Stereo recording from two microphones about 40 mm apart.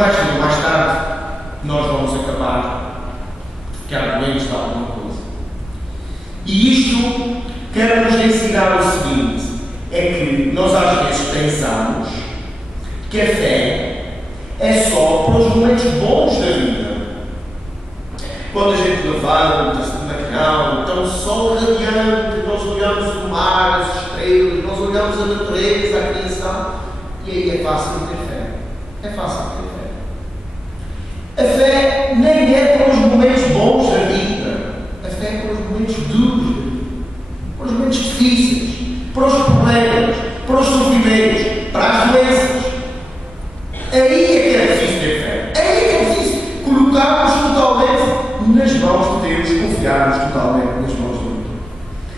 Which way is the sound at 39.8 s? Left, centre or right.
Centre.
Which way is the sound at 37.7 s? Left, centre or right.
Centre.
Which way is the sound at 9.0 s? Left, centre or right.
Centre.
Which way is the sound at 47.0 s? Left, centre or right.
Centre.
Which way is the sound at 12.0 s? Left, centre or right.
Centre.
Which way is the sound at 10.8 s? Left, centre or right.
Centre.